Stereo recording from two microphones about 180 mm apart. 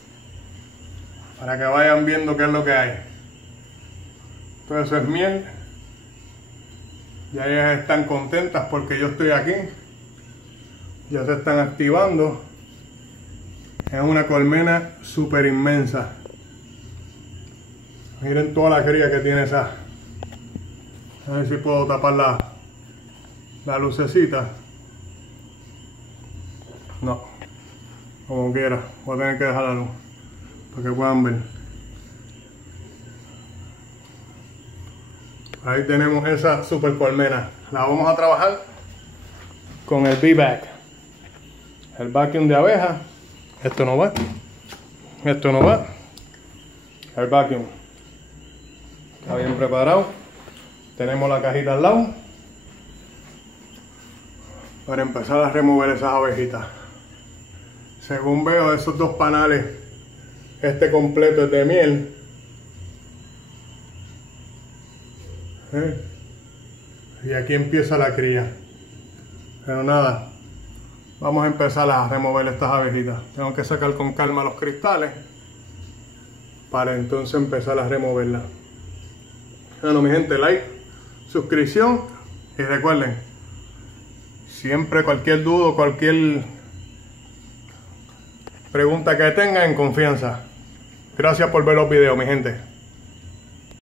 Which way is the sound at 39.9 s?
5° left (ahead or behind).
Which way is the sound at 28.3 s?
10° left (ahead or behind).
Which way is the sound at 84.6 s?
10° left (ahead or behind).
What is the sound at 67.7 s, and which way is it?
Speech, 25° left (ahead or behind).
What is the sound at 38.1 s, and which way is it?
A man's voice, 5° left (ahead or behind).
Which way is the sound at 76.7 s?
10° left (ahead or behind).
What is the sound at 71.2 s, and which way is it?
Speech, 25° left (ahead or behind).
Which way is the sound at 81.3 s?
10° left (ahead or behind).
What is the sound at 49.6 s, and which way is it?
Speech, centre (ahead or behind).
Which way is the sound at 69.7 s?
30° left (ahead or behind).